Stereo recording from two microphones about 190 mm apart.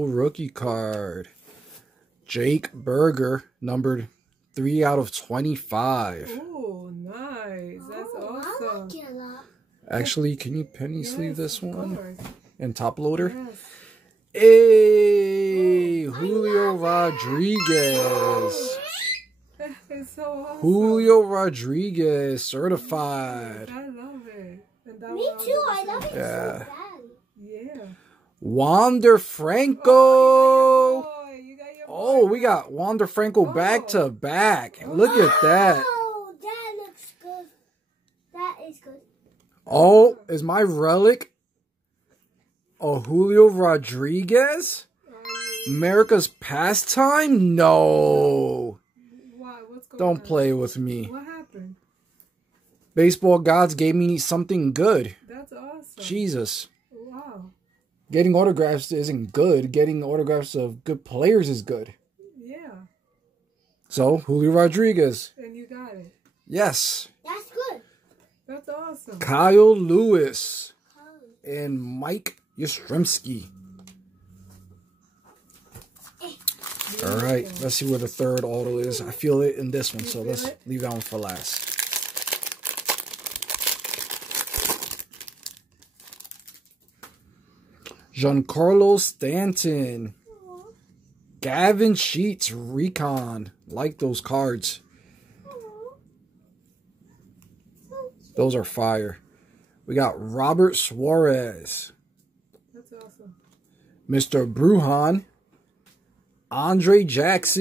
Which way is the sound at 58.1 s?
25° right (ahead or behind).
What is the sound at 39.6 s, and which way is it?
Speech, 15° left (ahead or behind).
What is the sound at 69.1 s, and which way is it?
Speech, 10° left (ahead or behind).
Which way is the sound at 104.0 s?
5° left (ahead or behind).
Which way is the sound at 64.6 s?
10° right (ahead or behind).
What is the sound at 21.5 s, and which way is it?
Speech, 5° left (ahead or behind).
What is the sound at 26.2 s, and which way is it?
Speech, centre (ahead or behind).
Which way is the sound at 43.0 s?
10° left (ahead or behind).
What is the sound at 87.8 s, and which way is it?
Speech, 5° left (ahead or behind).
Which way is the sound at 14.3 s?
5° left (ahead or behind).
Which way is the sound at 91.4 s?
5° left (ahead or behind).